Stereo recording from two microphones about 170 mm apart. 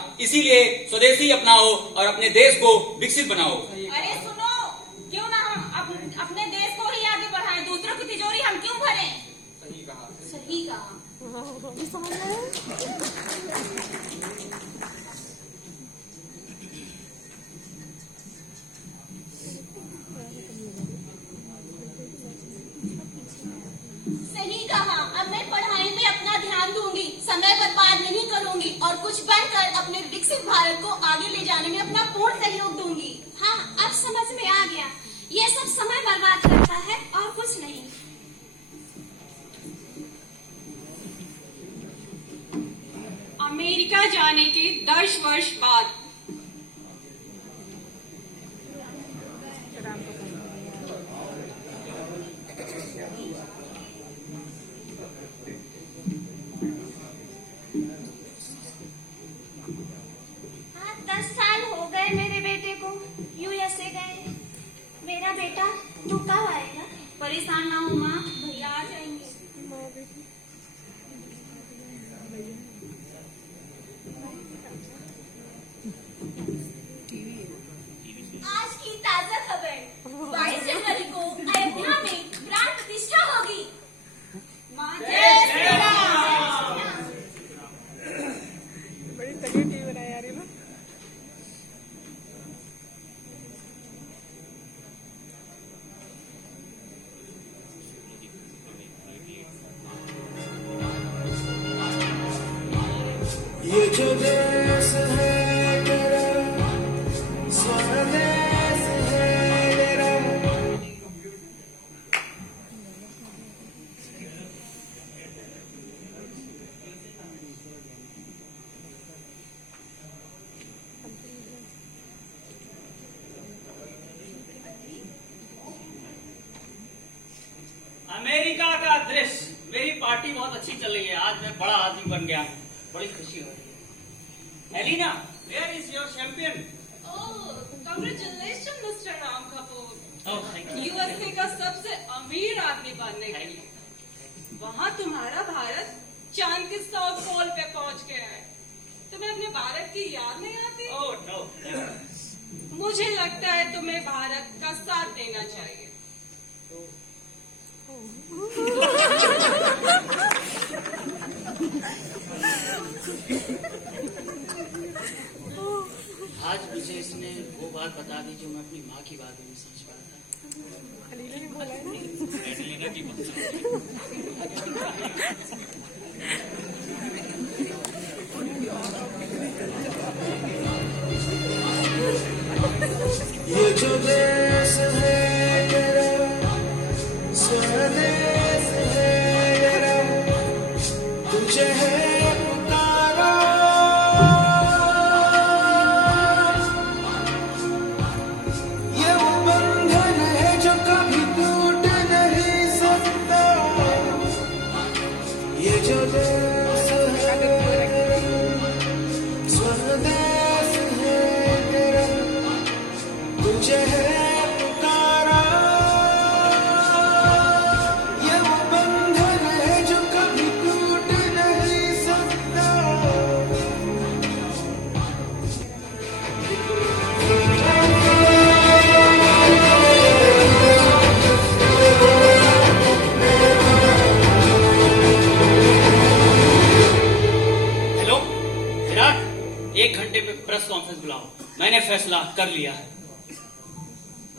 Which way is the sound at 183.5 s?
40° left (ahead or behind).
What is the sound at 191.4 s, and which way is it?
Music, 40° left (ahead or behind).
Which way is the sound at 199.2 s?
40° left (ahead or behind).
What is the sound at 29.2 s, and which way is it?
A woman's voice, 35° left (ahead or behind).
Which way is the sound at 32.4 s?
35° left (ahead or behind).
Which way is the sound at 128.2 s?
10° left (ahead or behind).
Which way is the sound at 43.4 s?
40° left (ahead or behind).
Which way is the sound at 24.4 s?
35° left (ahead or behind).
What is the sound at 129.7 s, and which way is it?
Speech, 45° left (ahead or behind).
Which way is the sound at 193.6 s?
45° left (ahead or behind).